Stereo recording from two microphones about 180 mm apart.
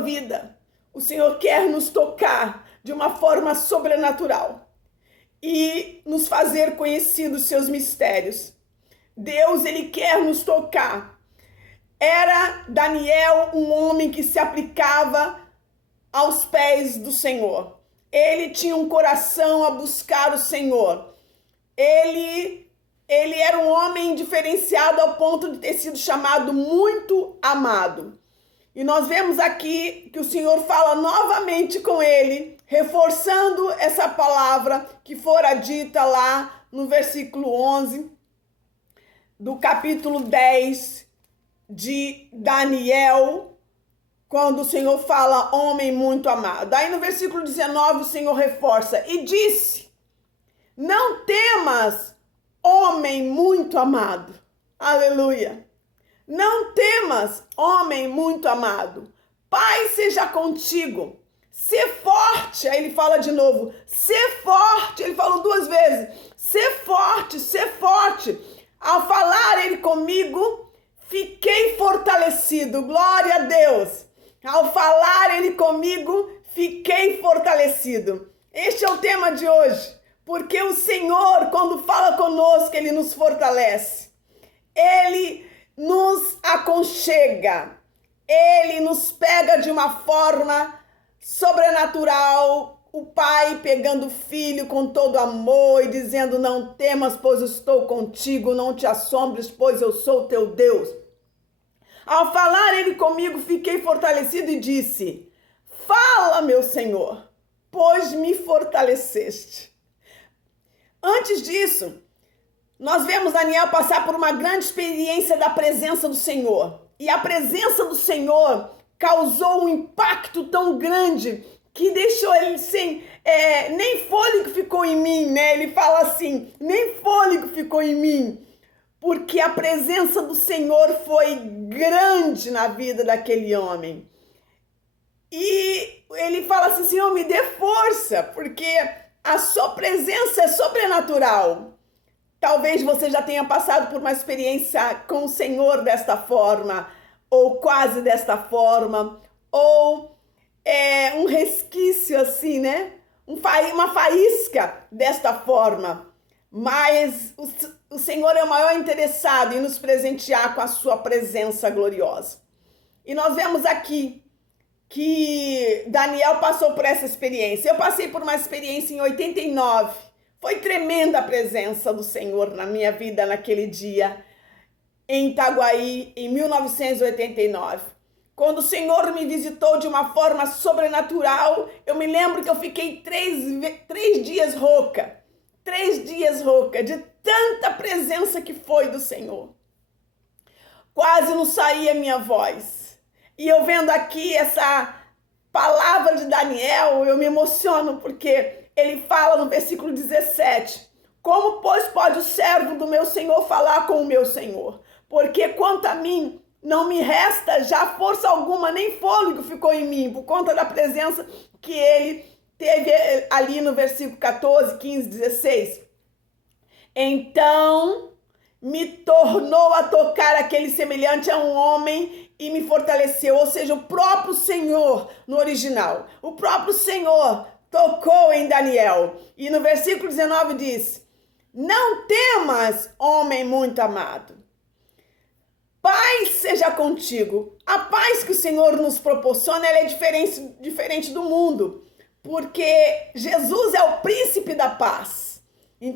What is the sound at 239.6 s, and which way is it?
A woman's voice, centre (ahead or behind).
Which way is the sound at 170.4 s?
Centre (ahead or behind).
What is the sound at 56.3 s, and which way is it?
Speech, 35° right (ahead or behind).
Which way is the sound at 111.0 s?
Centre (ahead or behind).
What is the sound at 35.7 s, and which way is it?
A woman's voice, centre (ahead or behind).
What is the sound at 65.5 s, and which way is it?
A woman's voice, centre (ahead or behind).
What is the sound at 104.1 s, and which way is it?
Speech, 5° left (ahead or behind).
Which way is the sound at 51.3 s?
35° right (ahead or behind).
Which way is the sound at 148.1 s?
40° right (ahead or behind).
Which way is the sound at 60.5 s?
5° left (ahead or behind).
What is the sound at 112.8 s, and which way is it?
A woman's voice, centre (ahead or behind).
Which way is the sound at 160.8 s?
Centre (ahead or behind).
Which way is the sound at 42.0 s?
Centre (ahead or behind).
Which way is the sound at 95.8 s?
Centre (ahead or behind).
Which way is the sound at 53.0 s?
Centre (ahead or behind).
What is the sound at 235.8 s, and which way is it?
A woman's voice, 5° left (ahead or behind).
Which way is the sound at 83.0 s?
Centre (ahead or behind).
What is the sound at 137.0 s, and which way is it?
Speech, 5° left (ahead or behind).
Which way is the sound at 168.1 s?
20° right (ahead or behind).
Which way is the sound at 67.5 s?
30° right (ahead or behind).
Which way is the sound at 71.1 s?
35° right (ahead or behind).